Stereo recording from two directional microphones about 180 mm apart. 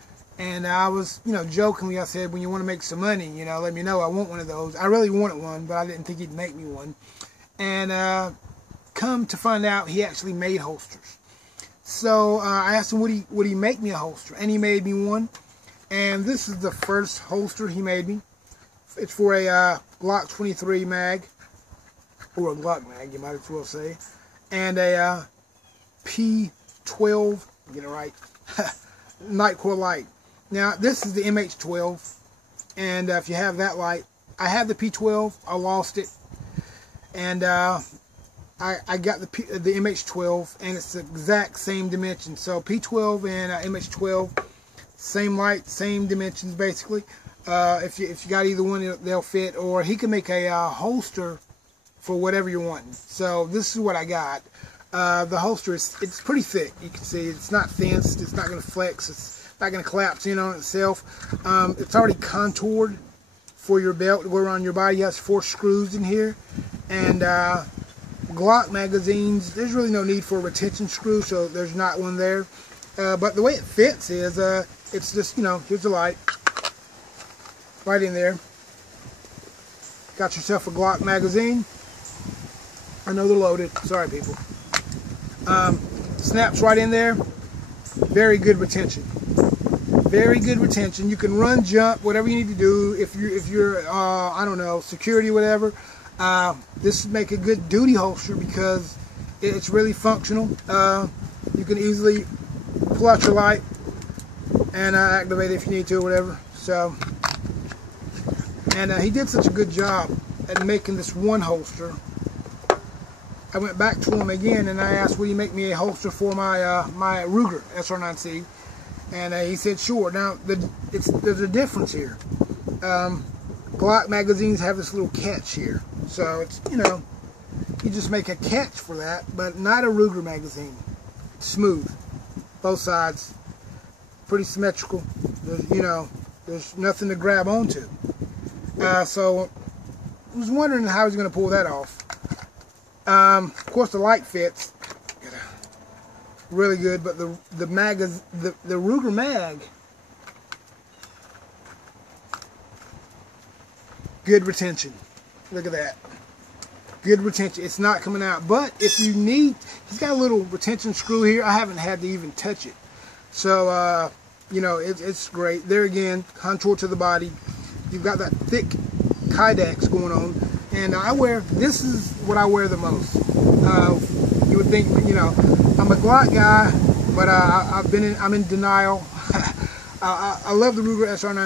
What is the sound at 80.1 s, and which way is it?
A man's voice, 5° right (ahead or behind).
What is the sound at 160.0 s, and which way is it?
Speech, 5° right (ahead or behind).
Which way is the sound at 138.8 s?
5° right (ahead or behind).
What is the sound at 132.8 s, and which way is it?
Speech, 5° right (ahead or behind).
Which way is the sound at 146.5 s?
5° right (ahead or behind).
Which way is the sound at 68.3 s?
5° right (ahead or behind).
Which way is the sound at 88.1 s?
Centre (ahead or behind).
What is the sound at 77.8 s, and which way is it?
A man's voice, 5° right (ahead or behind).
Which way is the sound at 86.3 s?
5° right (ahead or behind).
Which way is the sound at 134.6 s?
5° right (ahead or behind).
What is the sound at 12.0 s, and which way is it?
Speech, 5° right (ahead or behind).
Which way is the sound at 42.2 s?
30° right (ahead or behind).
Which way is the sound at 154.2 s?
Centre (ahead or behind).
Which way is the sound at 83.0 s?
5° right (ahead or behind).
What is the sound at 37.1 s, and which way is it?
Speech, 5° right (ahead or behind).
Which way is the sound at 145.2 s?
5° right (ahead or behind).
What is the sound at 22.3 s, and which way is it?
Speech, 5° right (ahead or behind).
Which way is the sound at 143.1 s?
10° right (ahead or behind).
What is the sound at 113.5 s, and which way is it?
Speech, 5° right (ahead or behind).